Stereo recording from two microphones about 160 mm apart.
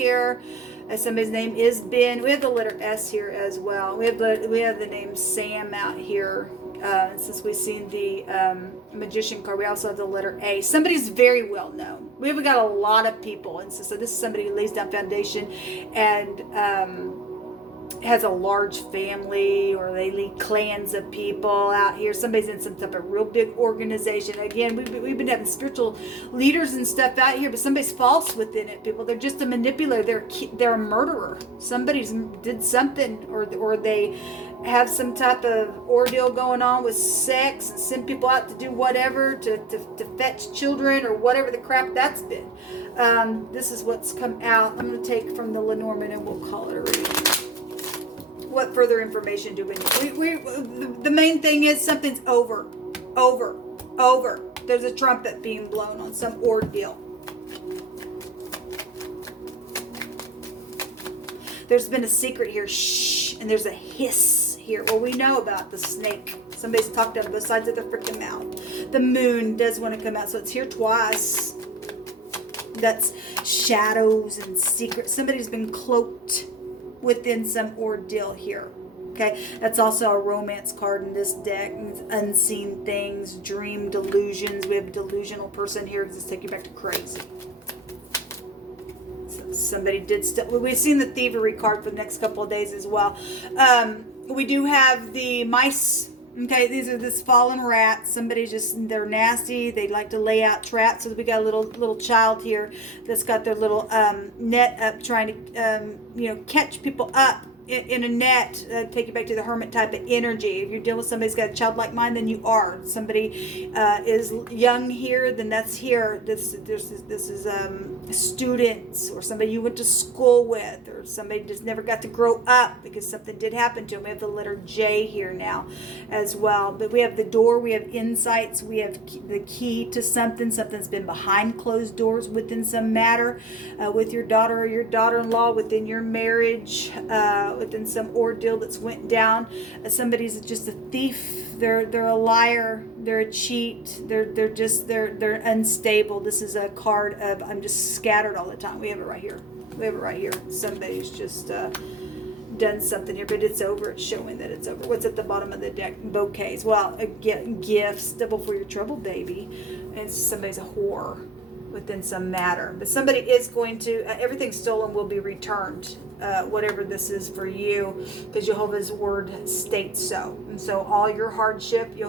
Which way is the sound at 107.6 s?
45° left (ahead or behind).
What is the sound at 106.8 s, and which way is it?
A woman's voice, 40° left (ahead or behind).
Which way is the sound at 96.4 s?
55° left (ahead or behind).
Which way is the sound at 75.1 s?
55° left (ahead or behind).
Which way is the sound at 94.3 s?
40° left (ahead or behind).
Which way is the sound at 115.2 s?
45° left (ahead or behind).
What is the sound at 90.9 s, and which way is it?
A woman's voice, 45° left (ahead or behind).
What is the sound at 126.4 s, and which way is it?
A woman's voice, 40° left (ahead or behind).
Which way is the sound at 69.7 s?
50° left (ahead or behind).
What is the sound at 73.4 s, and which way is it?
A woman's voice, 60° left (ahead or behind).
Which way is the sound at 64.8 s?
20° left (ahead or behind).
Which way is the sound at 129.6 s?
55° left (ahead or behind).